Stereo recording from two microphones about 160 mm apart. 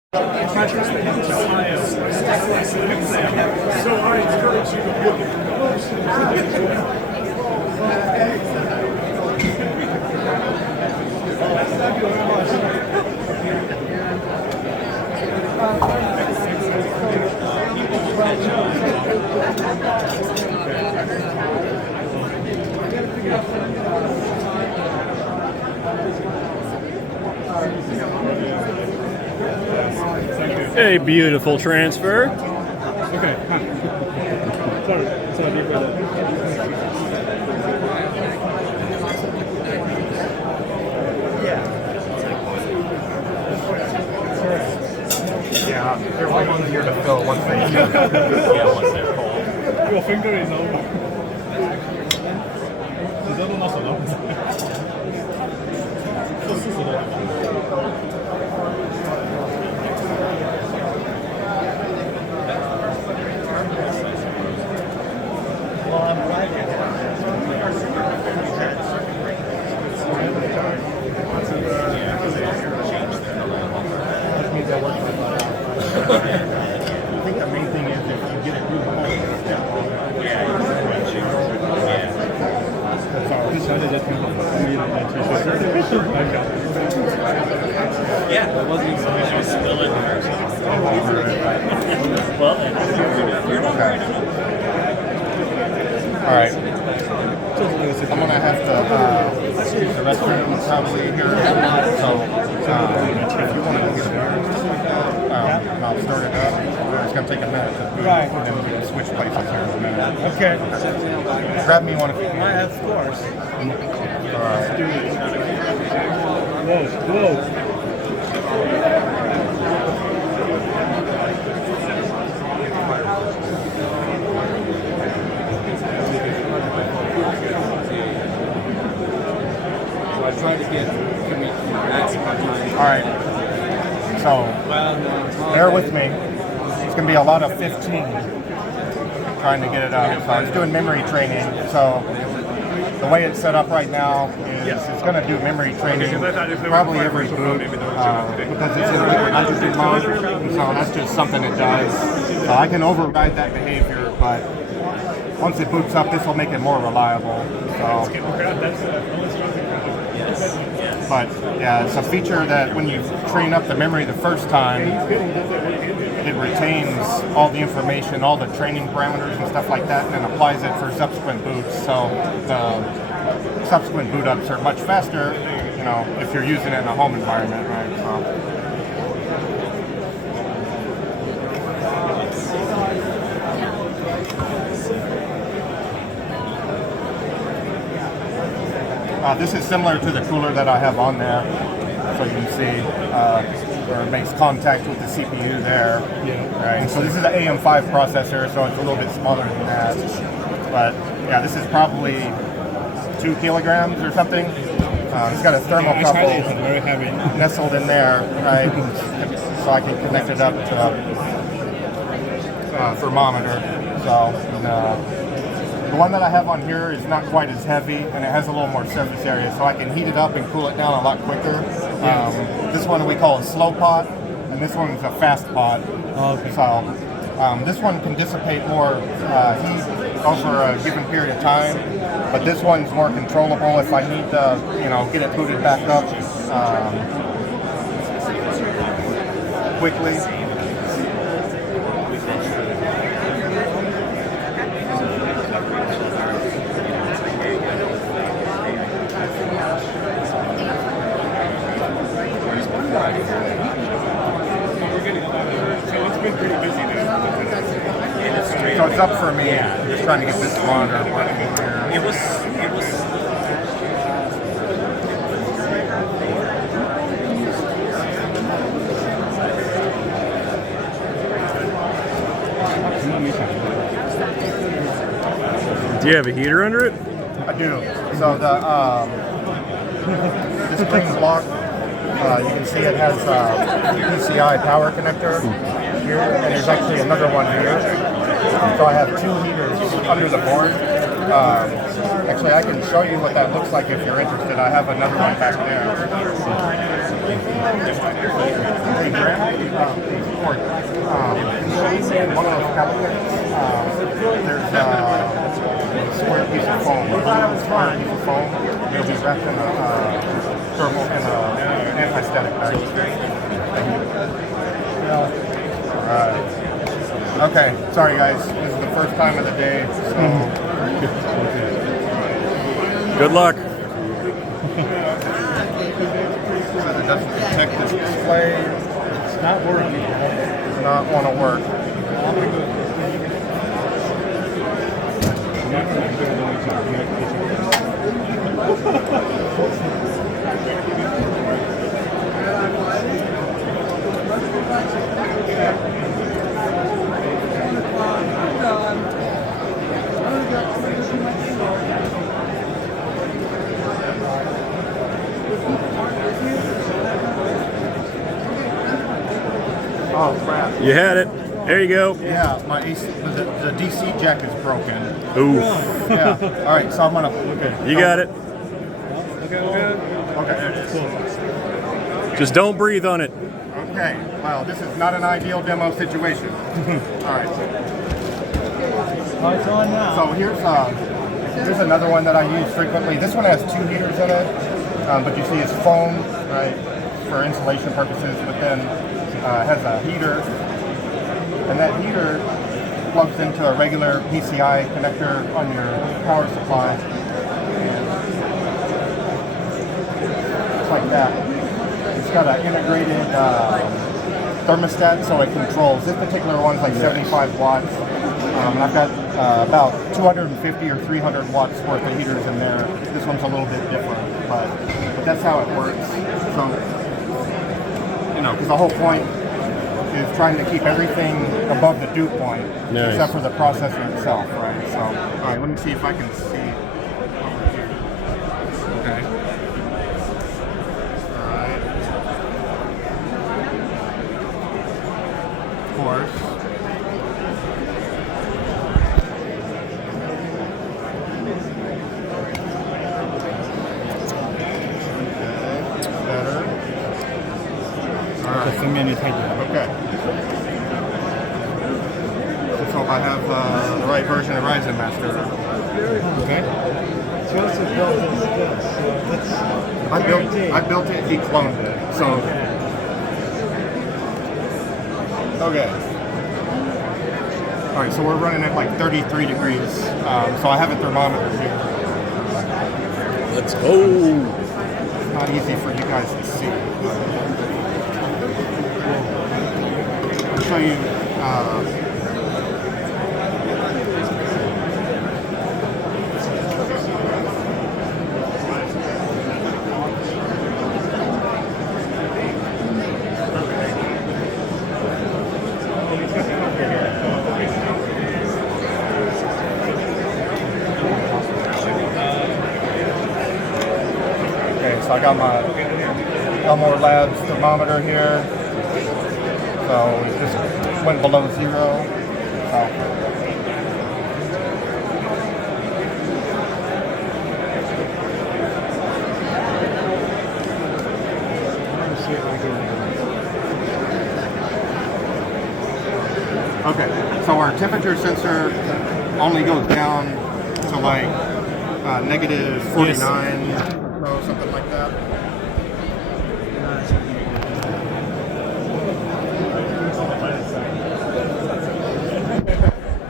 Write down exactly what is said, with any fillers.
So I encourage you to look at a beautiful transfer. Okay. Sorry. Sorry for that. Yeah, they're way easier to fill once they yeah, once they're cold. Your finger is over. Is that not enough? I think the main thing is if you get a good ball, yeah, yeah. Yeah, it wasn't even something I was still in there. Well, then, you're not right enough. All right. I'm gonna have to uh, use the restroom probably here. So, um, if you want to get a beer, um, I'll start it up. It's gonna take a minute to boot, right. And then we can switch places here in a minute. Okay. Grab me one if you can. Right, of course. All right. Whoa, whoa. I tried to get all right, so bear with me. It's going to be a lot of fifteen trying to get it up. So it's doing memory training. So the way it's set up right now is it's going to do memory training probably every boot uh, because it's in liquid nitrogen mode. So that's just something it does. So I can override that behavior, but once it boots up, this will make it more reliable. So. But yeah, it's a feature that when you train up the memory the first time, it retains all the information, all the training parameters and stuff like that, and then applies it for subsequent boots. So the subsequent boot ups are much faster, you know, if you're using it in a home environment, right? So. Uh, this is similar to the cooler that I have on there, so you can see uh, where it makes contact with the C P U there. Yeah. Right. So this is an A M five processor, so it's a little bit smaller than that. But yeah, this is probably two kilograms or something. Uh, it's got a thermocouple yeah, very heavy. nestled in there, right? So I can connect it up to a uh, thermometer. So. And, uh, The one that I have on here is not quite as heavy, and it has a little more surface area, so I can heat it up and cool it down a lot quicker. Um, this one we call a slow pot, and this one is a fast pot. Okay. So um, this one can dissipate more uh, heat over a given period of time, but this one's more controllable if I need to, you know, get it booted back up um, quickly. So it's up for me. Yeah. I'm just trying to get this monitor working here. It was, it was. Do you have a heater under it? I do. So the um, This spring's locked. Uh, you can see it has a P C I power connector here, and there's actually another one here. So I have two heaters under the board. Um, actually, I can show you what that looks like if you're interested. I have another one back there. Um, one of those calipers. Um, there's a square piece of foam, a square piece of foam. It'll be wrapped in a uh, thermal and an anti-static bag. Thank you. All right. Okay, sorry guys. This is the first time of the day, so. Good luck. So it doesn't detect this display. It's not working. It does not want to work. Oh crap. You had it. There you go. Yeah, my A C, the, the D C jack is broken. Ooh. Yeah. All right, so I'm gonna. Okay. You got it. Okay. Okay. Okay. Just don't breathe on it. Okay. Well, this is not an ideal demo situation. All right. Oh, it's on now. So here's uh, here's another one that I use frequently. This one has two heaters in it, um, but you see it's foam, right, for insulation purposes. But then uh, has a heater, and that heater plugs into a regular P C I connector on your power supply. Just like that. It's got an integrated uh, thermostat, so it controls. This particular one's like seventy-five watts. Um, and I've got uh, about two hundred fifty or three hundred watts worth of heaters in there. This one's a little bit different, but, but that's how it works. So, you know, because the whole point is trying to keep everything above the dew point, nice. Except for the processor itself, right? So, all right, let me see if I can see. Okay. All right. Of course. Okay. Let's hope I have uh, the right version of Ryzen Master. Okay. Joseph built this. So I built. I built it. He cloned it. So. Okay. All right. So we're running at like thirty-three degrees. Um, so I have a thermometer here. Let's go. It's not easy for you guys to see. Show you uh, okay, so I got my Elmore Labs thermometer here. So it just went below zero. So. Okay, so our temperature sensor only goes down to like uh, negative forty-nine yes. or something like that.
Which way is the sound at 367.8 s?
Centre (ahead or behind).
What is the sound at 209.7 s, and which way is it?
A man's voice, 25° left (ahead or behind).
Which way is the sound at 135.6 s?
20° left (ahead or behind).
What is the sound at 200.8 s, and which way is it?
A man's voice, 15° left (ahead or behind).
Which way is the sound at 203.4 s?
15° left (ahead or behind).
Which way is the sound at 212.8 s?
10° left (ahead or behind).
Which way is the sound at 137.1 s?
10° left (ahead or behind).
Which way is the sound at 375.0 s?
5° left (ahead or behind).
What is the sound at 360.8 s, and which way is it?
A man's voice, centre (ahead or behind).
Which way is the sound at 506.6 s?
25° left (ahead or behind).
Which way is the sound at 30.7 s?
10° left (ahead or behind).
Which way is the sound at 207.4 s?
20° left (ahead or behind).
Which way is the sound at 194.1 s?
20° left (ahead or behind).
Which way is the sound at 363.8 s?
30° left (ahead or behind).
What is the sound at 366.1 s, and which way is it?
Speech, 35° left (ahead or behind).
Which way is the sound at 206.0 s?
55° right (ahead or behind).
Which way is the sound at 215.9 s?
25° left (ahead or behind).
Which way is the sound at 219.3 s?
20° left (ahead or behind).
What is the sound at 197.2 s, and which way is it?
A man's voice, 10° left (ahead or behind).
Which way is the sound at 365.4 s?
Centre (ahead or behind).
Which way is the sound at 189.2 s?
5° left (ahead or behind).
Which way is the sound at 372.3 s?
Centre (ahead or behind).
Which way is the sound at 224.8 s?
15° left (ahead or behind).